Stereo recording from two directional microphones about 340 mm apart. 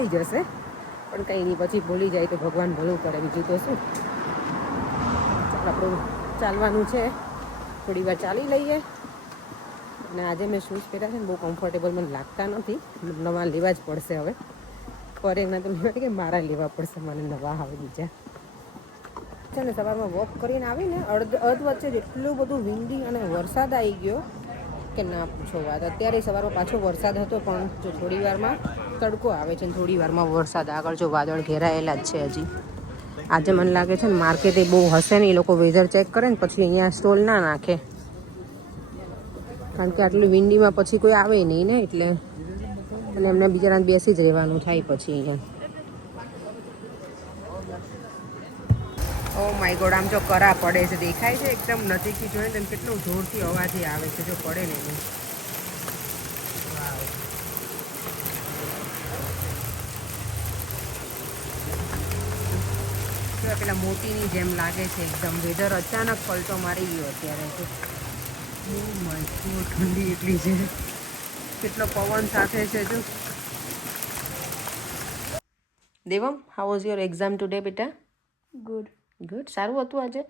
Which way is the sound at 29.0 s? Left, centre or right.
Centre.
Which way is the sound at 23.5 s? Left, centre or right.
Centre.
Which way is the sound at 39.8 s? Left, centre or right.
Centre.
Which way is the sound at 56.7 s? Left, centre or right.
Centre.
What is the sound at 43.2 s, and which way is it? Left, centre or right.
Speech, centre.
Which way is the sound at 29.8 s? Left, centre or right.
Left.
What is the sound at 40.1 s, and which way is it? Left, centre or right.
Speech, centre.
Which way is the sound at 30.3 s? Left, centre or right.
Centre.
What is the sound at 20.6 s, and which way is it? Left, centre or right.
A woman's voice, centre.